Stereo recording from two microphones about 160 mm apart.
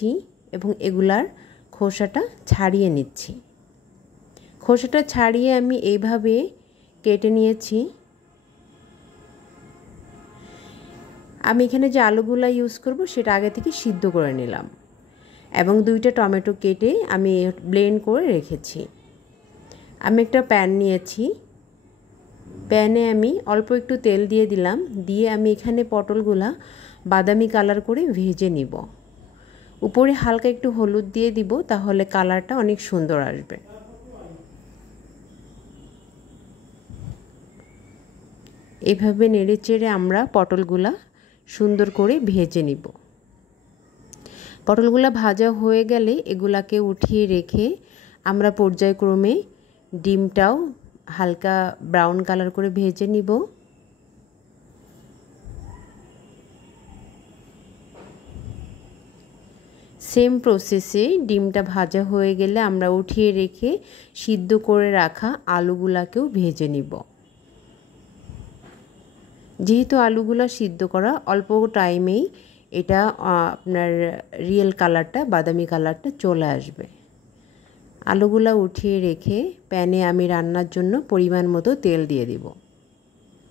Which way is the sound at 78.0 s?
45° left (ahead or behind).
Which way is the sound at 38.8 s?
40° left (ahead or behind).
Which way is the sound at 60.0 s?
35° left (ahead or behind).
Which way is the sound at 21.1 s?
35° left (ahead or behind).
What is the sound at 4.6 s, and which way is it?
A woman's voice, 35° left (ahead or behind).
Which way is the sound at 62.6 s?
40° left (ahead or behind).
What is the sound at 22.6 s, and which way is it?
A woman's voice, 40° left (ahead or behind).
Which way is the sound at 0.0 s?
35° left (ahead or behind).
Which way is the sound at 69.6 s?
45° left (ahead or behind).